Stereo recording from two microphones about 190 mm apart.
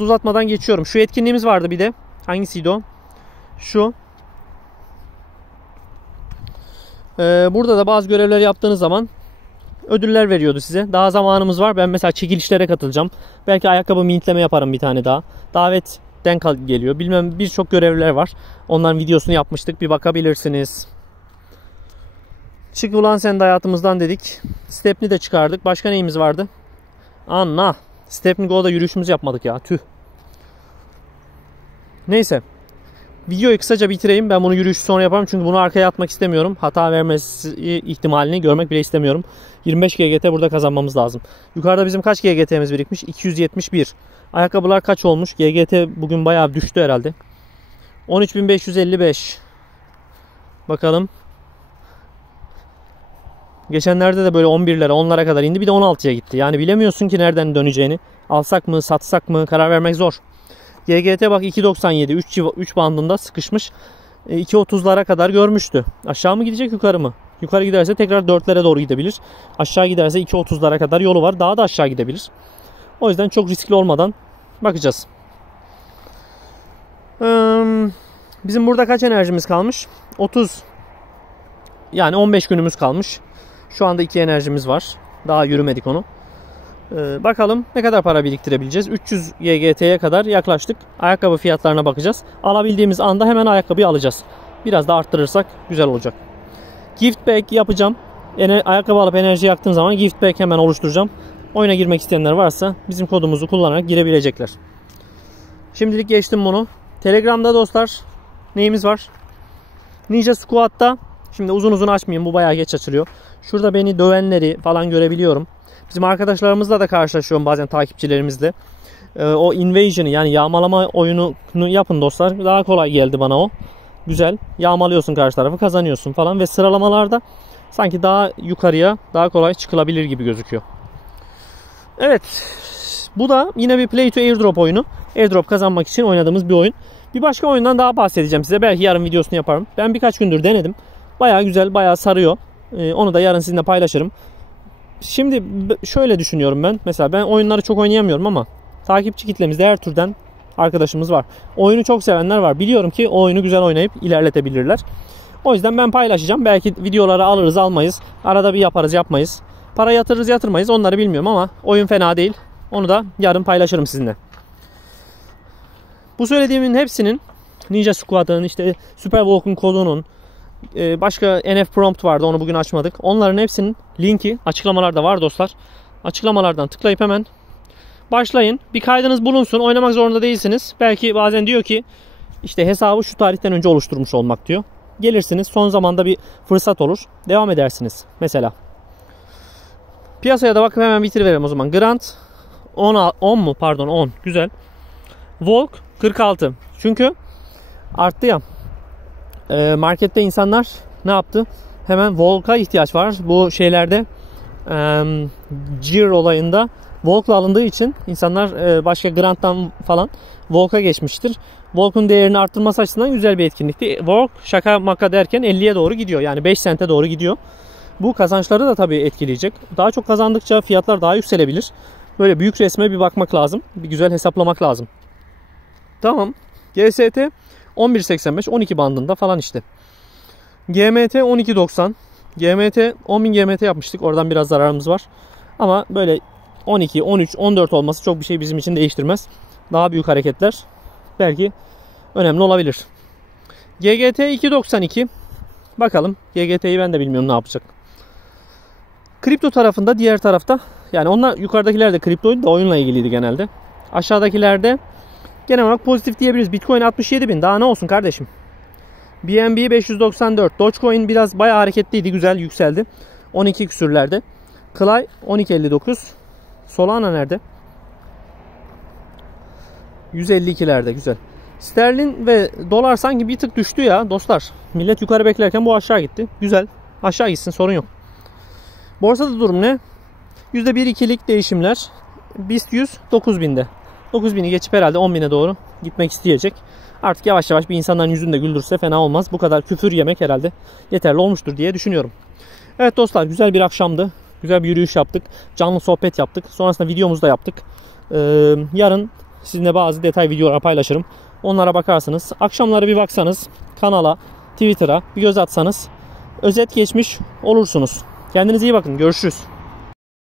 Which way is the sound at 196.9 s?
15° right (ahead or behind).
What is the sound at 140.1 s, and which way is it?
Speech, 25° right (ahead or behind).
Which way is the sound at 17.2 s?
25° right (ahead or behind).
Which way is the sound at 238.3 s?
30° right (ahead or behind).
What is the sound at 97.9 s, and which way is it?
Speech, 20° right (ahead or behind).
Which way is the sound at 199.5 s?
20° right (ahead or behind).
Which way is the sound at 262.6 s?
15° left (ahead or behind).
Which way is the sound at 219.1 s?
30° right (ahead or behind).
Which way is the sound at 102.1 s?
25° right (ahead or behind).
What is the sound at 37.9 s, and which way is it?
Speech, 25° right (ahead or behind).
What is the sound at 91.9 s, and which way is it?
Speech, 25° right (ahead or behind).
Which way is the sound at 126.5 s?
35° right (ahead or behind).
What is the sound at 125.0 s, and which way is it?
Speech, 15° right (ahead or behind).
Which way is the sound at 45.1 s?
15° right (ahead or behind).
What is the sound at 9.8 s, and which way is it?
Speech, 5° left (ahead or behind).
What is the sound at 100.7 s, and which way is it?
Speech, 15° right (ahead or behind).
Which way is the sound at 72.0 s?
Centre (ahead or behind).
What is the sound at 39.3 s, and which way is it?
Speech, 35° right (ahead or behind).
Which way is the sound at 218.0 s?
15° right (ahead or behind).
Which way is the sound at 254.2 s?
25° right (ahead or behind).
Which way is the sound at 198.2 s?
15° right (ahead or behind).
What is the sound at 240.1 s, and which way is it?
Speech, 30° right (ahead or behind).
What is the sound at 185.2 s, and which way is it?
Speech, 40° right (ahead or behind).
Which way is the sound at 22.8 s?
10° left (ahead or behind).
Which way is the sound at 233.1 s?
20° right (ahead or behind).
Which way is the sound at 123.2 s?
40° right (ahead or behind).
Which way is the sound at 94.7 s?
30° right (ahead or behind).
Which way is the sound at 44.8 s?
5° right (ahead or behind).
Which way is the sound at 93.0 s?
30° right (ahead or behind).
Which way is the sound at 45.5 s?
35° right (ahead or behind).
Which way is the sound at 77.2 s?
10° left (ahead or behind).